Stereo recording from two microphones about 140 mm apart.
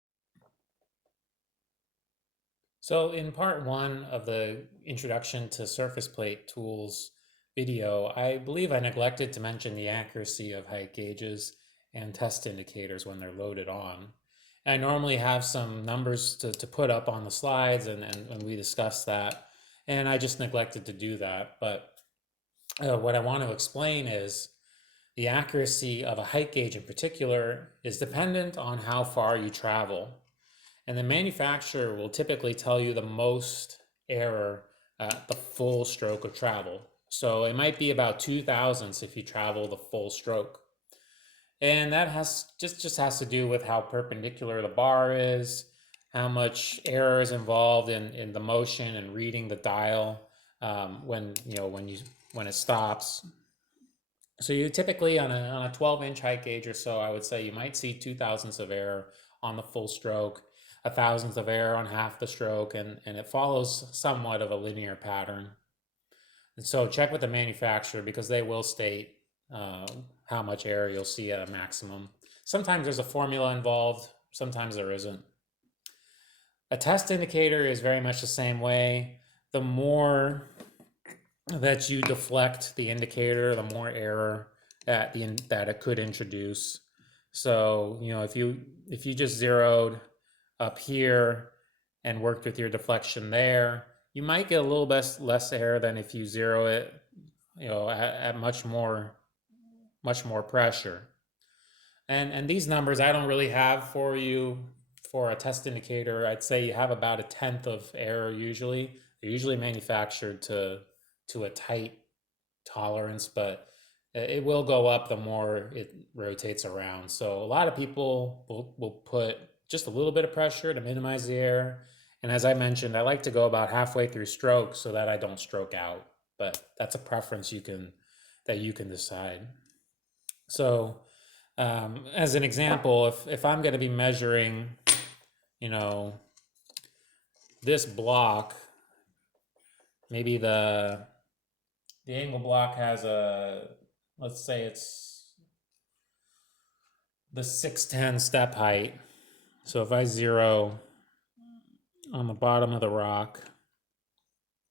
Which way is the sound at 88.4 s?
30° left (ahead or behind).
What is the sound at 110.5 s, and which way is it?
Speech, 35° left (ahead or behind).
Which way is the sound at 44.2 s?
30° left (ahead or behind).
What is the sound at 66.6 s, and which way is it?
Speech, 40° left (ahead or behind).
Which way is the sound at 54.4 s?
35° left (ahead or behind).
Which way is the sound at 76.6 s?
35° left (ahead or behind).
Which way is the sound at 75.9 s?
40° left (ahead or behind).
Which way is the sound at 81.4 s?
40° left (ahead or behind).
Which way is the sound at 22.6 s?
40° left (ahead or behind).